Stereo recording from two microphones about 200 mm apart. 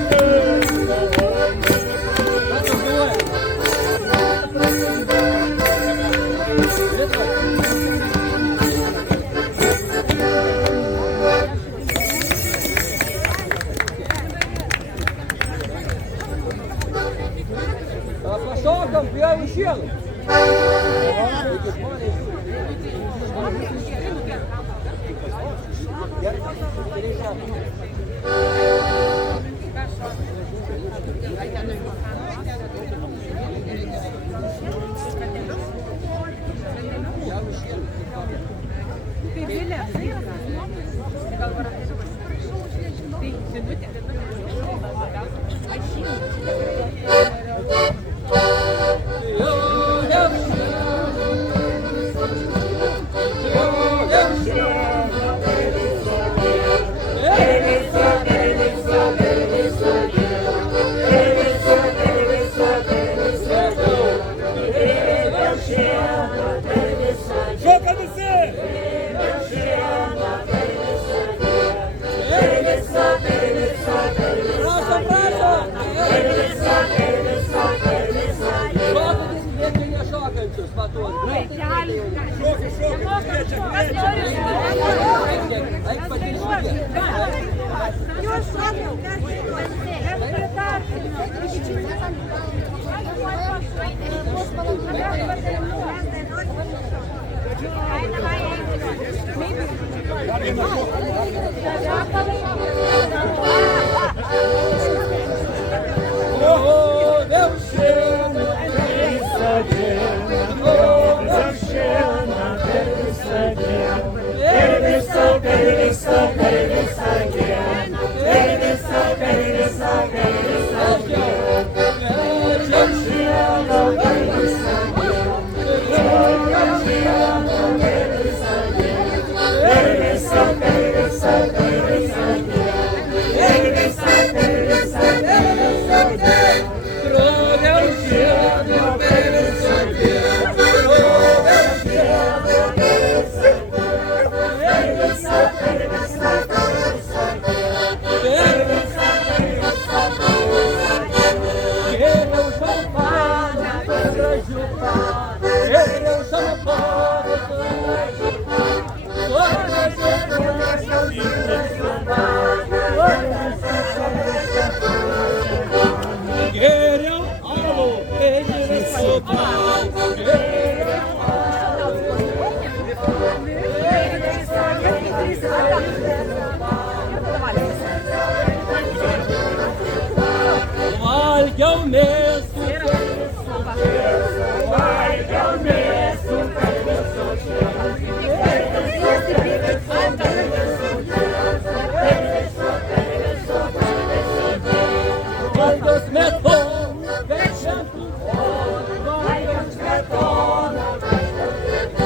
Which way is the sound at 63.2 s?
25° right (ahead or behind).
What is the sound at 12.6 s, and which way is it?
Music, 10° left (ahead or behind).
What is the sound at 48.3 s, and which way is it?
Music, 25° right (ahead or behind).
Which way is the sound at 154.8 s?
15° right (ahead or behind).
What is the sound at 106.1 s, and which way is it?
Music, 25° right (ahead or behind).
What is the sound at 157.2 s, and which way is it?
Music, 25° right (ahead or behind).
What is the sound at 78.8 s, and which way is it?
Choir, 25° right (ahead or behind).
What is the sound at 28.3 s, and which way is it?
Music, 20° right (ahead or behind).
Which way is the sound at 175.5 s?
15° right (ahead or behind).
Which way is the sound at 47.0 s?
25° right (ahead or behind).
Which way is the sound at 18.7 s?
20° right (ahead or behind).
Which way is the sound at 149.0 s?
30° right (ahead or behind).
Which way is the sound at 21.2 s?
40° right (ahead or behind).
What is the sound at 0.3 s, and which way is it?
Music, 35° right (ahead or behind).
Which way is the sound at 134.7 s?
50° right (ahead or behind).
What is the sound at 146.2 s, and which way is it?
Accordion, 15° right (ahead or behind).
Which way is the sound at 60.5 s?
20° right (ahead or behind).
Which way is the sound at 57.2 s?
25° right (ahead or behind).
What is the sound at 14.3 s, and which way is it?
Run, 60° right (ahead or behind).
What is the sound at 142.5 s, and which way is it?
Accordion, 45° right (ahead or behind).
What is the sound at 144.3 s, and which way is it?
Music, 25° right (ahead or behind).